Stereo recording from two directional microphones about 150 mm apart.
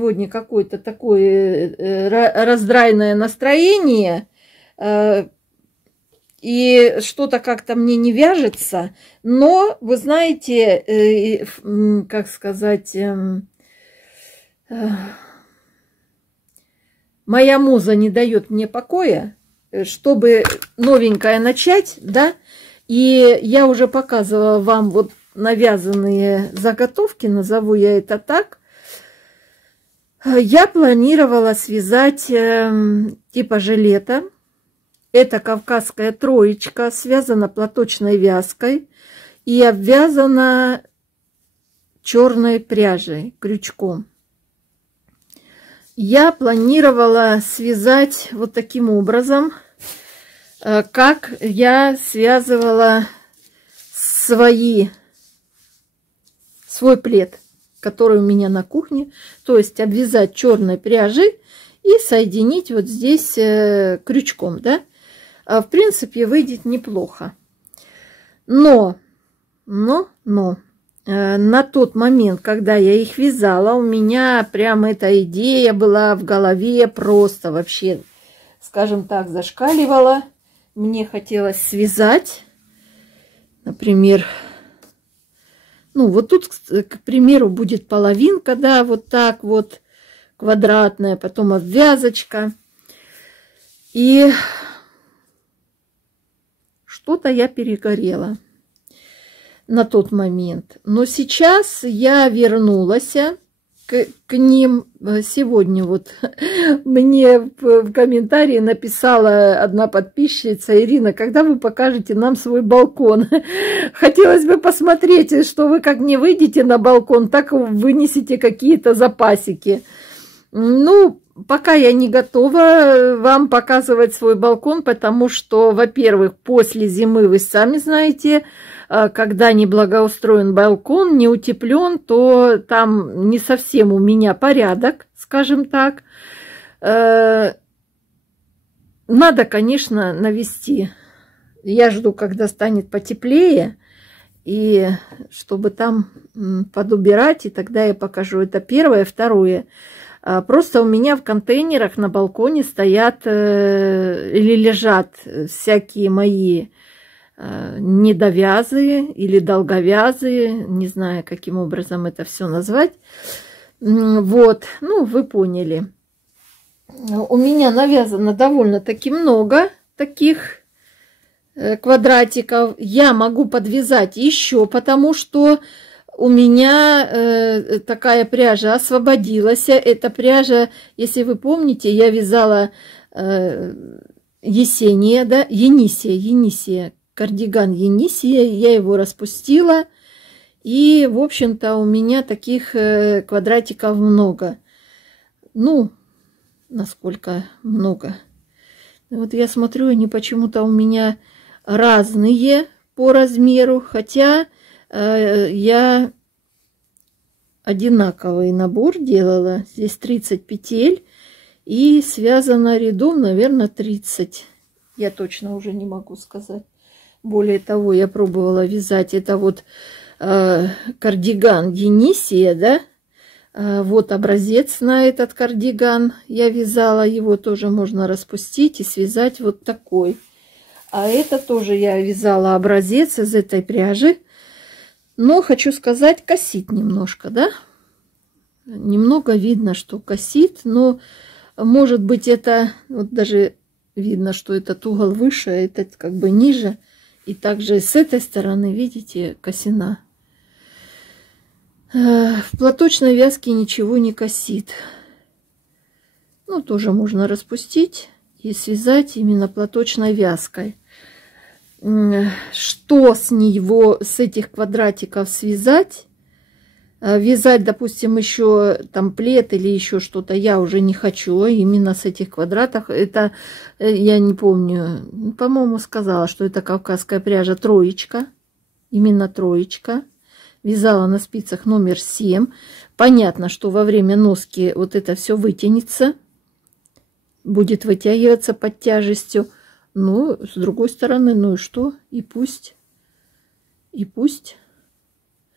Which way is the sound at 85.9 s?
45° right (ahead or behind).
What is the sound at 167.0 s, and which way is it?
Speech, 25° right (ahead or behind).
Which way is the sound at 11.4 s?
10° left (ahead or behind).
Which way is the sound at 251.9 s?
30° right (ahead or behind).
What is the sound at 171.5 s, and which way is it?
Speech, 30° right (ahead or behind).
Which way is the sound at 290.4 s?
45° right (ahead or behind).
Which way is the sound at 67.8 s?
25° right (ahead or behind).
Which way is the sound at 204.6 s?
45° right (ahead or behind).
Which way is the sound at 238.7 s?
35° right (ahead or behind).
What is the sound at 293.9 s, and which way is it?
Speech, 40° right (ahead or behind).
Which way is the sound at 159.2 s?
10° right (ahead or behind).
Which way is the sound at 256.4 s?
35° right (ahead or behind).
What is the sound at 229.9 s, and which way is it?
Speech, 50° right (ahead or behind).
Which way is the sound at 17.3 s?
10° left (ahead or behind).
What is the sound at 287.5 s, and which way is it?
Speech, 40° right (ahead or behind).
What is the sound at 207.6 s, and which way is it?
Speech, 45° right (ahead or behind).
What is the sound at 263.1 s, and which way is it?
Speech, 25° right (ahead or behind).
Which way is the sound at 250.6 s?
30° right (ahead or behind).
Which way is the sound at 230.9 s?
15° right (ahead or behind).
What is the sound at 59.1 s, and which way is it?
A woman's voice, 10° right (ahead or behind).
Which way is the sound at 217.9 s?
35° right (ahead or behind).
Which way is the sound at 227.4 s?
35° right (ahead or behind).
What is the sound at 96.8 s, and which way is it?
Speech, 25° right (ahead or behind).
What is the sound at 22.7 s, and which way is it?
Speech, 30° right (ahead or behind).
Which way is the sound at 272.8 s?
20° right (ahead or behind).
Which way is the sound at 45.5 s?
20° right (ahead or behind).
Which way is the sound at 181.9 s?
35° right (ahead or behind).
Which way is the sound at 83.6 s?
35° right (ahead or behind).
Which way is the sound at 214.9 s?
15° right (ahead or behind).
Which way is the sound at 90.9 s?
45° right (ahead or behind).